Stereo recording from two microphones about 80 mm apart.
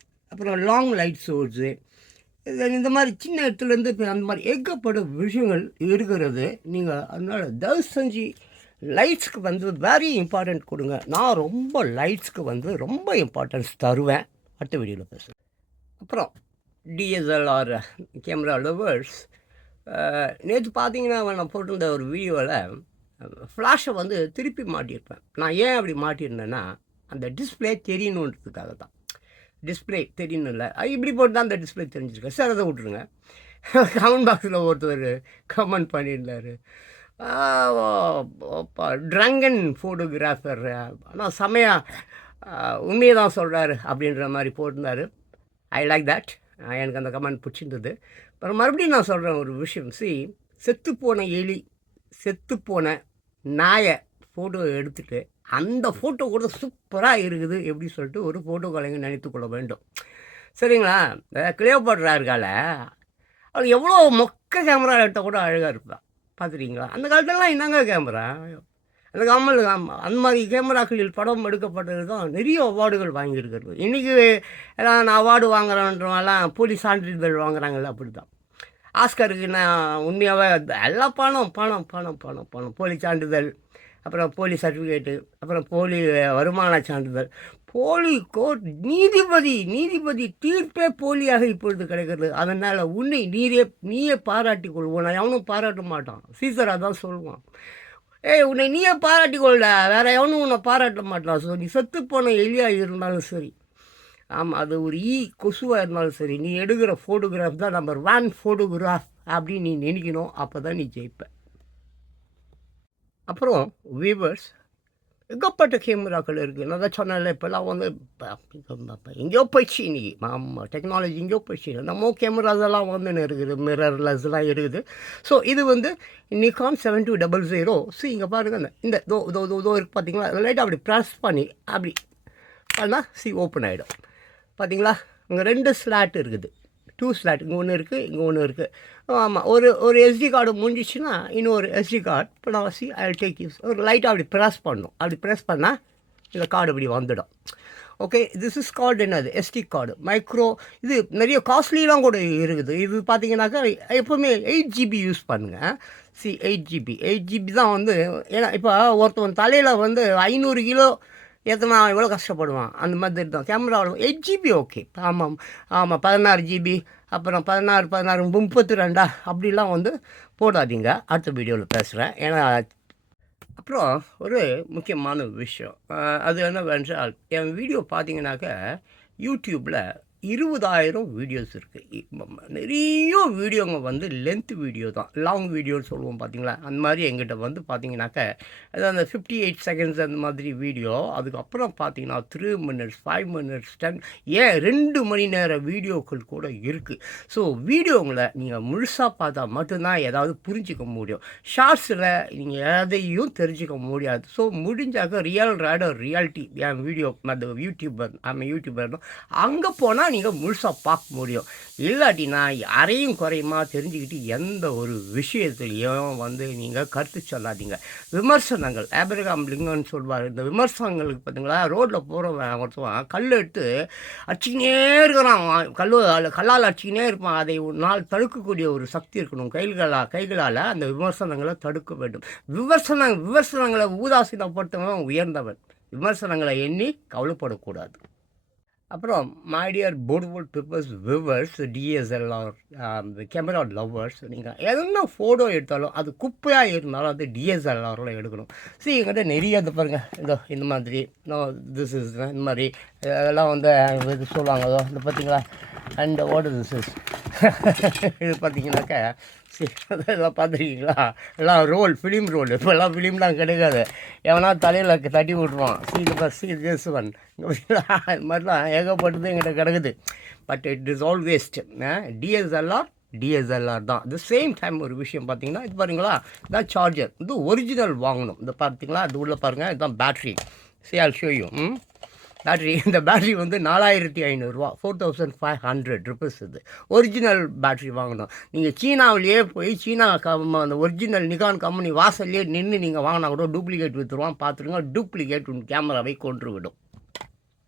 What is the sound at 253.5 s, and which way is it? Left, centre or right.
Speech, left.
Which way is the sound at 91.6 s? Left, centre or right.
Left.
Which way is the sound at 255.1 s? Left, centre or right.
Left.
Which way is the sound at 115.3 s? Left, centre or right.
Left.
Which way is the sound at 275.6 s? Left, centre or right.
Left.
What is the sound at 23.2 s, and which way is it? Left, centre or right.
Speech, left.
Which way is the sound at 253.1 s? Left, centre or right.
Left.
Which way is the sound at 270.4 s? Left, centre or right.
Left.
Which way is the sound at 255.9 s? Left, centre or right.
Left.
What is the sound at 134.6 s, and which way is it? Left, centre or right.
Speech, left.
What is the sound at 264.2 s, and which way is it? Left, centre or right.
Speech, left.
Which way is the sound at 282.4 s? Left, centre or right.
Left.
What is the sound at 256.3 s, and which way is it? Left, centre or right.
Speech, left.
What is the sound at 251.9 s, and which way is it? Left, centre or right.
Speech, left.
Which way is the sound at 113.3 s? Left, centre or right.
Left.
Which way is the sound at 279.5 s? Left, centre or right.
Left.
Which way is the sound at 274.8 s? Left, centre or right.
Centre.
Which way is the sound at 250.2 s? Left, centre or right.
Left.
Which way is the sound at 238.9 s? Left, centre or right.
Left.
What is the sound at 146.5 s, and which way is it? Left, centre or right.
Speech, left.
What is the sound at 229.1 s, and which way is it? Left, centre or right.
Speech, left.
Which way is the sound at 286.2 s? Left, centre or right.
Left.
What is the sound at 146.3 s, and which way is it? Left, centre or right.
Speech, left.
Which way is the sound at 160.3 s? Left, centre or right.
Left.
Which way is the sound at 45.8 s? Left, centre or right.
Left.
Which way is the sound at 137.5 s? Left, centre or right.
Left.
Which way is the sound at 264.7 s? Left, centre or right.
Left.